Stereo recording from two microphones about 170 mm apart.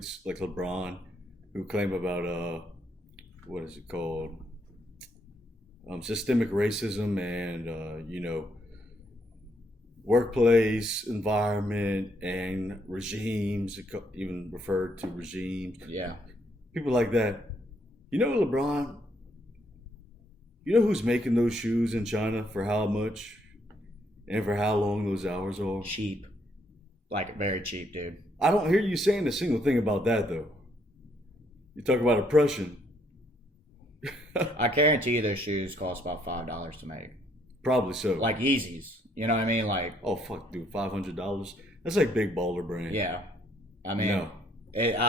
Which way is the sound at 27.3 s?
40° right (ahead or behind).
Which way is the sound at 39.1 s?
50° right (ahead or behind).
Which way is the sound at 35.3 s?
35° right (ahead or behind).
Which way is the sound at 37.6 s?
Centre (ahead or behind).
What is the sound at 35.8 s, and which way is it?
Speech, 45° right (ahead or behind).